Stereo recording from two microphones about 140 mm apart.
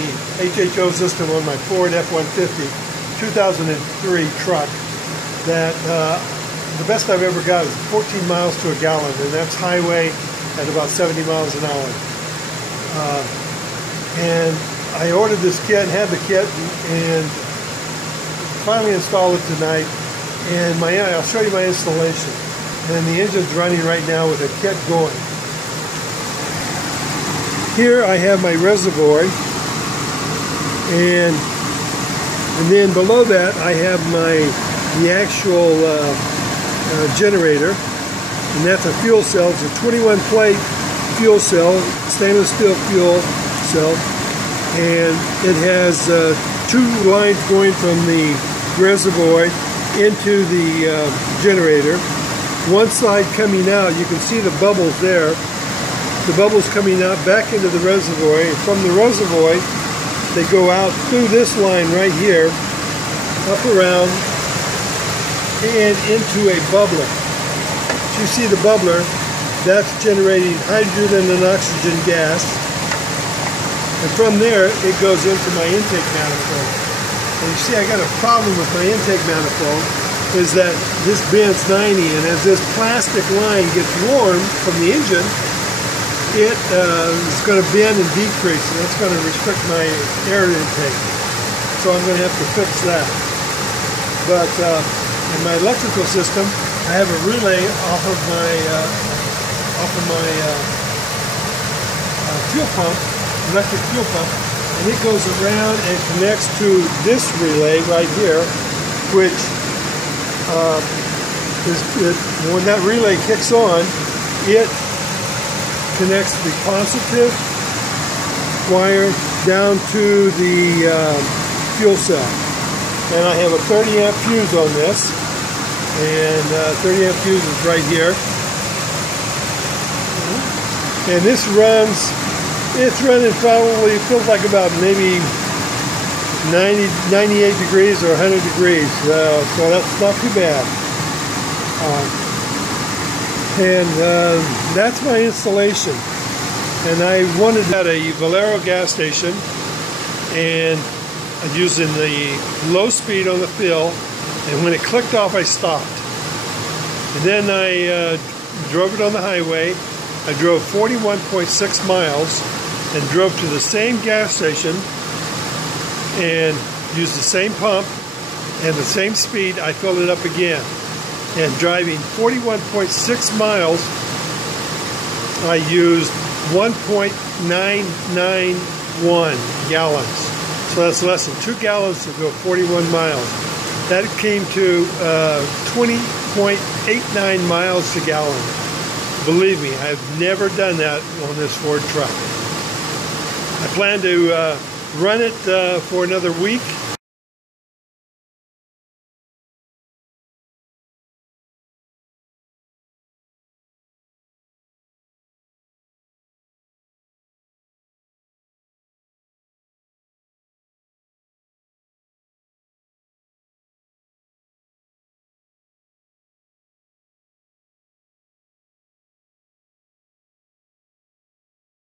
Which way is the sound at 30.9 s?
20° left (ahead or behind).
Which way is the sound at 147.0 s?
20° left (ahead or behind).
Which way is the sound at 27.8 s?
20° left (ahead or behind).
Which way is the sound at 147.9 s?
Centre (ahead or behind).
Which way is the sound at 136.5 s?
5° left (ahead or behind).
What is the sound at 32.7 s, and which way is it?
Speech, 20° left (ahead or behind).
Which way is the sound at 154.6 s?
10° left (ahead or behind).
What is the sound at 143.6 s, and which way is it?
Speech, 20° left (ahead or behind).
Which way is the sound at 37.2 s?
20° left (ahead or behind).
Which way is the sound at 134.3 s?
5° left (ahead or behind).